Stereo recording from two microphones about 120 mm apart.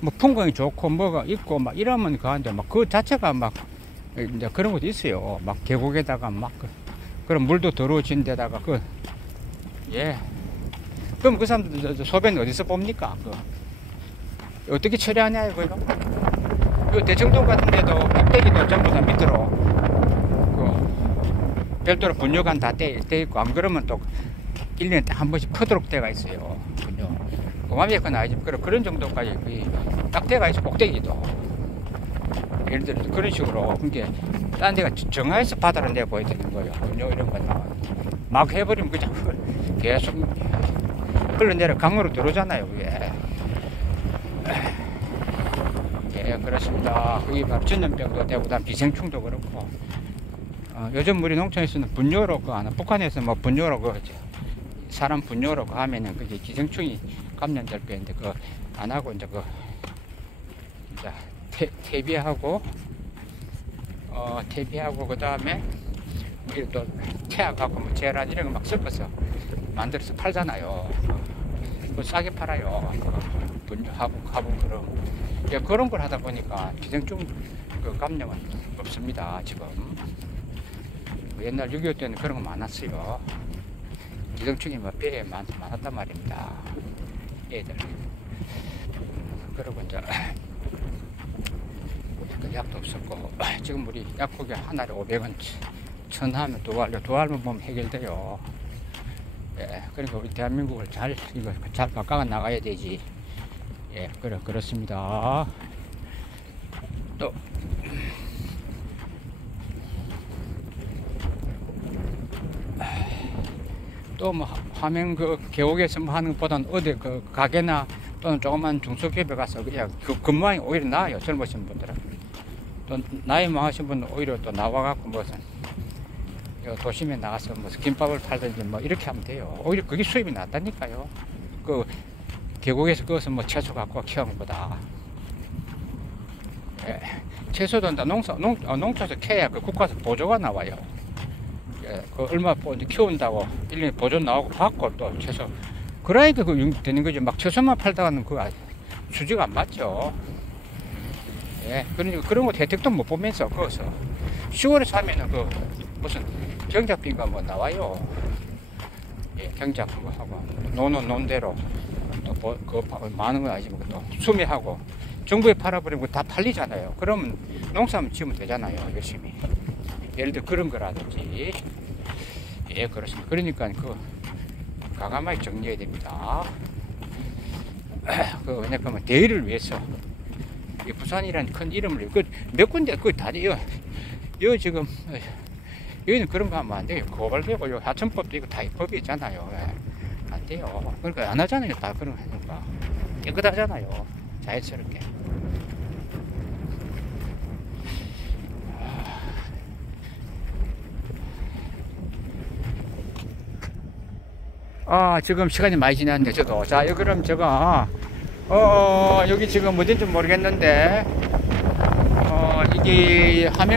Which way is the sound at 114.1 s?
40° right (ahead or behind).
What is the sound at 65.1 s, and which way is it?
Speech, 50° right (ahead or behind).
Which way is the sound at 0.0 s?
30° right (ahead or behind).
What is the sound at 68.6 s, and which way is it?
Speech, 45° right (ahead or behind).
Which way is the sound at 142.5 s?
40° right (ahead or behind).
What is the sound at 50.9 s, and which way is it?
Speech, 20° right (ahead or behind).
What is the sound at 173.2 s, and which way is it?
Speech, 30° right (ahead or behind).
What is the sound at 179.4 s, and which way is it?
Speech, 40° right (ahead or behind).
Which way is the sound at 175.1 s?
35° right (ahead or behind).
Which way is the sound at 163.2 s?
30° right (ahead or behind).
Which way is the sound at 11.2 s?
30° right (ahead or behind).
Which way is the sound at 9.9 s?
30° right (ahead or behind).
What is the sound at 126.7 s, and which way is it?
Speech, 30° right (ahead or behind).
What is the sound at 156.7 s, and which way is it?
Speech, 30° right (ahead or behind).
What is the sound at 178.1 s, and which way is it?
Speech, 30° right (ahead or behind).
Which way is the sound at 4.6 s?
25° right (ahead or behind).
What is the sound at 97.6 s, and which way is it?
Speech, 35° right (ahead or behind).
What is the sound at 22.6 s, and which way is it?
Speech, 30° right (ahead or behind).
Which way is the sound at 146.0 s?
30° right (ahead or behind).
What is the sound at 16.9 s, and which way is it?
Speech, 30° right (ahead or behind).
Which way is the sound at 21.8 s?
45° right (ahead or behind).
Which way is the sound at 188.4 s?
30° right (ahead or behind).